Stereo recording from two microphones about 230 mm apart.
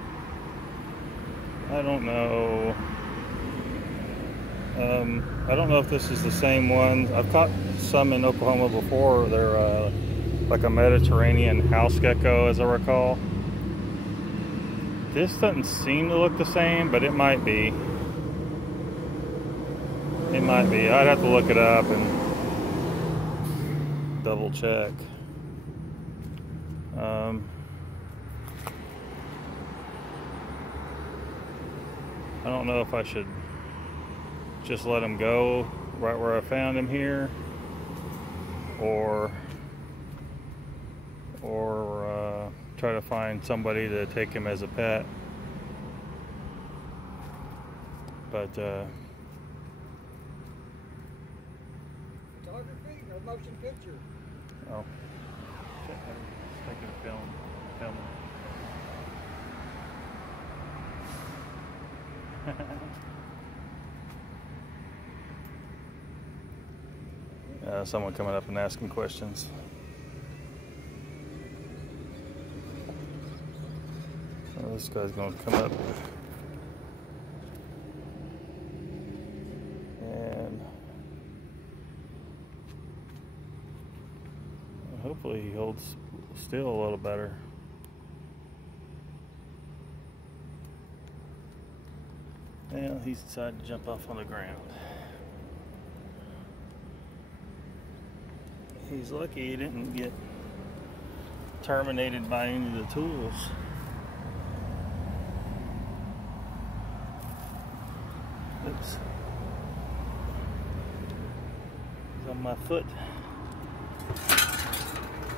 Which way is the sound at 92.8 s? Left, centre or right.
Centre.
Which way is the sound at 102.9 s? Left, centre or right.
Right.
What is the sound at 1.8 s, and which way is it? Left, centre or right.
Speech, centre.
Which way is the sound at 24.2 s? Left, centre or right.
Right.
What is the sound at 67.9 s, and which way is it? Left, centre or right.
Speech, centre.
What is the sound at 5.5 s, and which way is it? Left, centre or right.
Speech, right.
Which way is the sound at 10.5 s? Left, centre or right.
Centre.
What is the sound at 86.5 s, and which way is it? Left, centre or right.
Speech, centre.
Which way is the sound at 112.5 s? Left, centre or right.
Centre.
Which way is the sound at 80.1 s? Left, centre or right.
Centre.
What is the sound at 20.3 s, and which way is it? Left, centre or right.
Speech, centre.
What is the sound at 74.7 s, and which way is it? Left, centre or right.
Speech, right.